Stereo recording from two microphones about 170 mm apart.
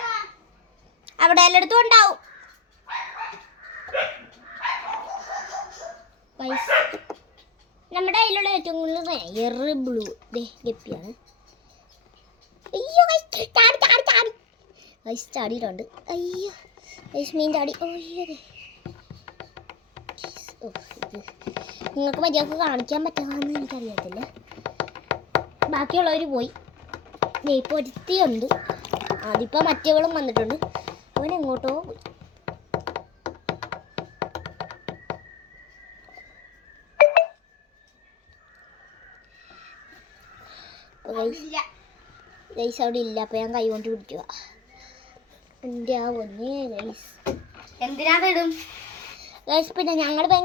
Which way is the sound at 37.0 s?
65° left (ahead or behind).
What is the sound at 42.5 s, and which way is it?
A woman's voice, 35° right (ahead or behind).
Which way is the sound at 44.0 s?
30° right (ahead or behind).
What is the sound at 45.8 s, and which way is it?
A woman's voice, 30° right (ahead or behind).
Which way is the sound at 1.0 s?
35° right (ahead or behind).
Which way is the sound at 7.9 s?
35° right (ahead or behind).